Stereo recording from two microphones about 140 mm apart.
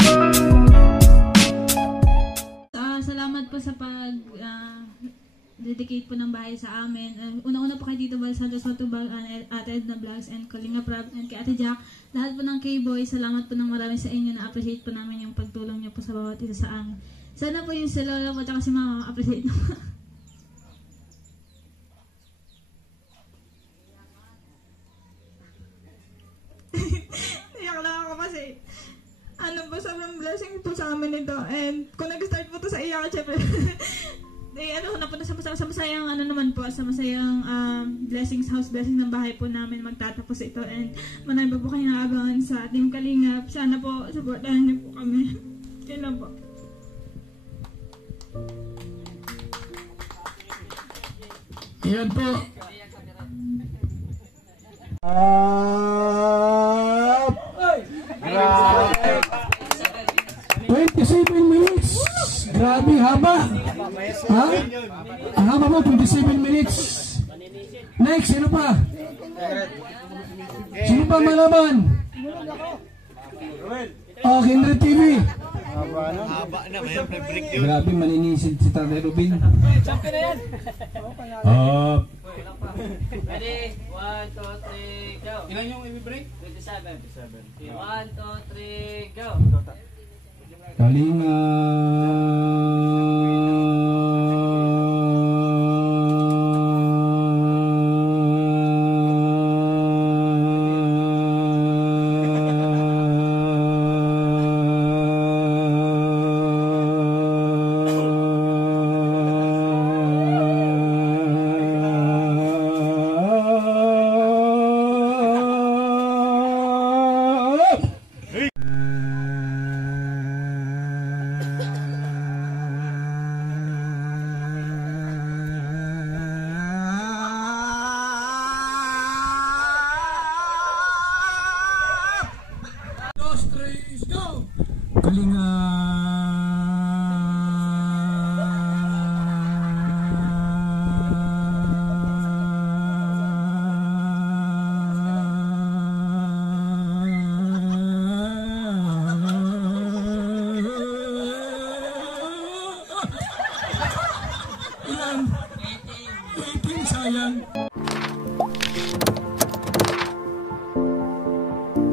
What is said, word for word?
Uh, salamat po sa pag uh, dedicate po ng bahay sa amin. Uh, Una-una po kay Tito Bal Santos, Hotubal, and Ate Edna Vlogs, and Kalinga Prab, and kay Ate Jack. Lahat po ng K-Boy, salamat po ng marami sa inyo. Na-appreciate po namin yung pagtulong niyo po sa bawat isa sa amin. Sana po yung si Lola po at si Mama appreciate naman. Iyak lang ako kasi ano po, sobrang blessing po sa amin ito. And kung nag-start po ito sa iyak, syempre eh, ano, napunta sa, sa masayang ano naman po, sa masayang um, blessings, house blessings ng bahay po namin magtatapos ito. And marami po kayo naabangan sa Team Kalingap. Sana po supportahan niyo po kami. Kailan po. Ayan po. Uh, twenty-seven minutes. Grabe haba. Ha? Ang haba mo, twenty-seven minutes. Next, sino pa? Sino pa malaban? Oh, Kindred T V. Grabe, maninisid si Tatay Rubin. Champion na yan. Up. Ready? one, two, three, go. Ilan yung i-break? twenty-seven. one, two, three, go. Kalinga. Kalinga. Ilan? eighteen, sayang.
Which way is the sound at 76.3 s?
90° left.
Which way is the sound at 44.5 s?
5° left (ahead or behind).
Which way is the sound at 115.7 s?
35° right (ahead or behind).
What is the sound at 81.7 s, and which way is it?
A man's voice, 35° right (ahead or behind).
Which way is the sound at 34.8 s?
25° left (ahead or behind).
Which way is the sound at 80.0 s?
Centre (ahead or behind).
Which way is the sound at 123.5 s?
20° left (ahead or behind).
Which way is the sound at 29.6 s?
25° left (ahead or behind).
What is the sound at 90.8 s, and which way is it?
Mantra, 40° right (ahead or behind).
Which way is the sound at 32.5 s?
25° left (ahead or behind).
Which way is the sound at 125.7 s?
20° left (ahead or behind).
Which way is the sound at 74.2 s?
35° right (ahead or behind).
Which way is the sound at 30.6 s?
25° left (ahead or behind).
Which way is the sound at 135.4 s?
10° left (ahead or behind).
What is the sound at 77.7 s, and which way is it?
A man's voice, 30° right (ahead or behind).